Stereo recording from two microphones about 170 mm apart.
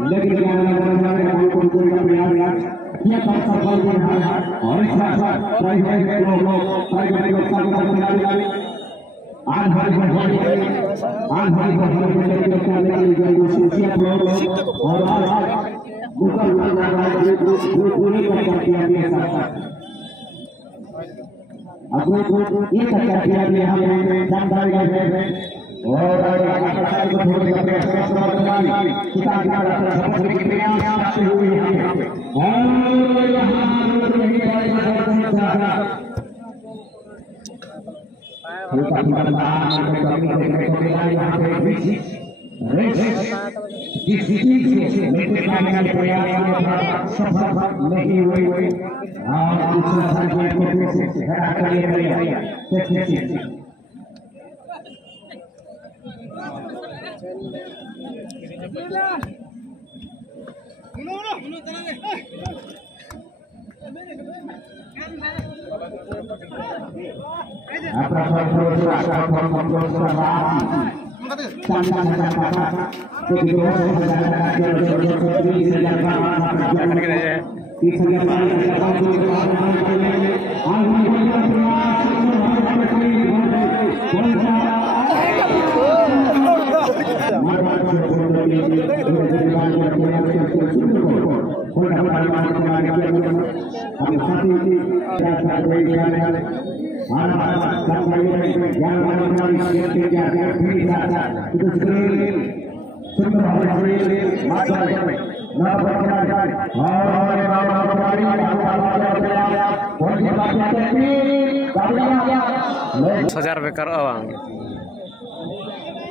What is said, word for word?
लेकिन कोई कोई का प्रयास किया था सफल हो रहा है और इस साथ कई कई लोग कई कई लोग साथ साथ आज हमारे आज हमारे हमारे करने वाली जो शिक्षा लोग और आज मुकल लगा रहा है पूरी करके किया गया अपने को ये करके किया गया हमें जानकारी है और आकाश को थोड़े से प्रयास करवानी किताब का सब कुछ प्रयास से हुई है और यहां नहीं है हल्का हल्का यहाँ पे रेस जिस चीज से लेकर आने का प्रयास सफल नहीं हुई हुई और कुछ संख्या को से हटा कर ले लिया technique apa proses apa proses tanda tanda kata begitu हजार बेकार awang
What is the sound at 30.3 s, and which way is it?
A man's voice, 70° right (ahead or behind).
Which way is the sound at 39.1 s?
70° right (ahead or behind).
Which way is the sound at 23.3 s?
40° left (ahead or behind).